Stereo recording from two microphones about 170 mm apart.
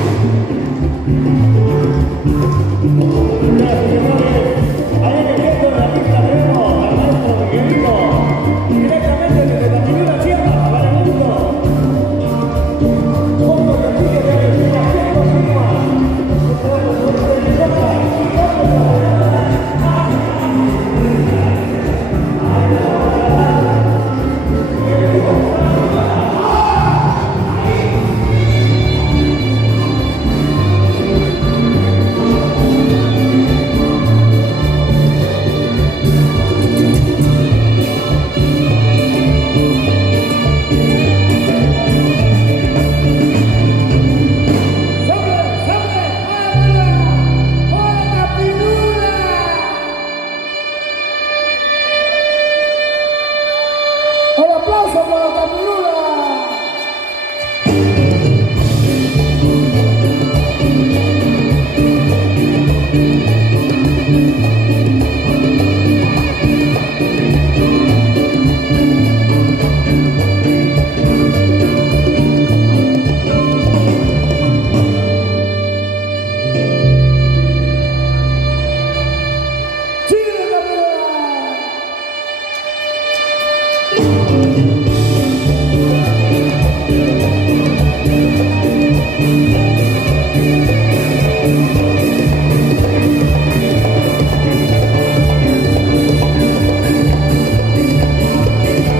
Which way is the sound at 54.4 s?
25° right (ahead or behind).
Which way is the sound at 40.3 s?
55° right (ahead or behind).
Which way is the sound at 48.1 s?
55° right (ahead or behind).